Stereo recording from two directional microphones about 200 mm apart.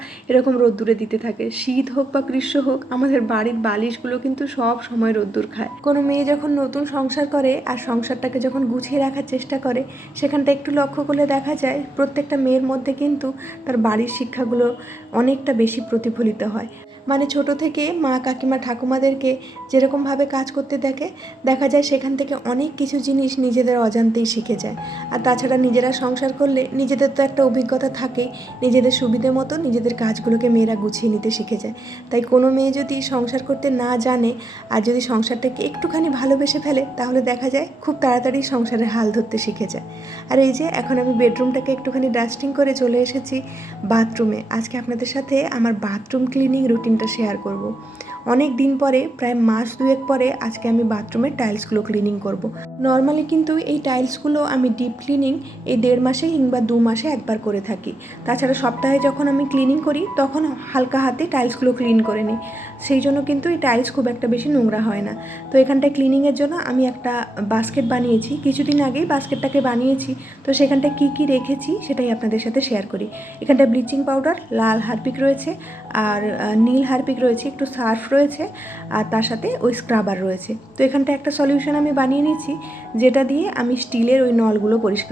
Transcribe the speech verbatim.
এরকম রোদ্দুরে দিতে থাকে। শীত হোক বা গ্রীষ্ম হোক, আমাদের বাড়ির বালিশগুলো কিন্তু সব সময় রোদ্দুর খায়। কোনো মেয়ে যখন নতুন সংসার করে আর সংসারটাকে যখন গুছিয়ে রাখার চেষ্টা করে, সেখানটা একটু লক্ষ্য করলে দেখা যায় প্রত্যেকটা মেয়ের মধ্যে কিন্তু তার বাড়ির শিক্ষাগুলো অনেকটা বেশি প্রতিফলিত হয়। মানে ছোট থেকে মা কাকিমা ঠাকুমাদেরকে যেরকমভাবে কাজ করতে দেখে দেখা যায় সেখান থেকে অনেক কিছু জিনিস নিজেদের অজান্তেই শিখে যায়। আর তাছাড়া নিজেরা সংসার করলে নিজেদের তো একটা অভিজ্ঞতা থাকেই, নিজেদের সুবিধে মতো নিজেদের কাজগুলোকে মেয়েরা গুছিয়ে নিতে শিখে যায়। তাই কোনো মেয়ে যদি সংসার করতে না জানে আর যদি সংসারটাকে একটুখানি ভালোবেসে ফেলে, তাহলে দেখা যায় খুব তাড়াতাড়ি সংসারের হাল ধরতে শিখে যায়। আর এই যে এখন আমি বেডরুমটাকে একটুখানি ডাস্টিং করে চলে এসেছি বাথরুমে। আজকে আপনাদের সাথে আমার বাথরুম ক্লিনিং রুটিন শেয়ার করব। অনেক দিন পরে, প্রায় মাস দুয়েক পরে আজকে আমি বাথরুমের টাইলসগুলো ক্লিনিং করব। নর্মালি কিন্তু এই টাইলসগুলো আমি ডিপ ক্লিনিং এই দেড় মাসে কিংবা দু মাসে একবার করে থাকি। তাছাড়া সপ্তাহে যখন আমি ক্লিনিং করি তখন হালকা হাতে টাইলসগুলো ক্লিন করে নিই, সেই জন্য কিন্তু এই টাইলস খুব একটা বেশি নোংরা হয় না। তো এখানটায় ক্লিনিংয়ের জন্য আমি একটা বাস্কেট বানিয়েছি, কিছুদিন আগেই বাস্কেটটাকে বানিয়েছি। তো সেখানটায় কী কী রেখেছি সেটাই আপনাদের সাথে শেয়ার করি। এখানটায় ব্লিচিং পাউডার, লাল হারপিক রয়েছে আর নীল হারপিক রয়েছে, একটু সার্ফ রয়েছে আর তার সাথে ওই স্ক্রাবার রয়েছে। তো এখানটা একটা সলিউশন আমি বানিয়ে নিয়েছি যেটা দিয়ে আমি স্টিলের ওই নলগুলো পরিষ্কার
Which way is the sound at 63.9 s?
10° right (ahead or behind).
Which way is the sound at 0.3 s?
5° right (ahead or behind).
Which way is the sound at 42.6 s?
15° right (ahead or behind).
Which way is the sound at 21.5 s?
20° right (ahead or behind).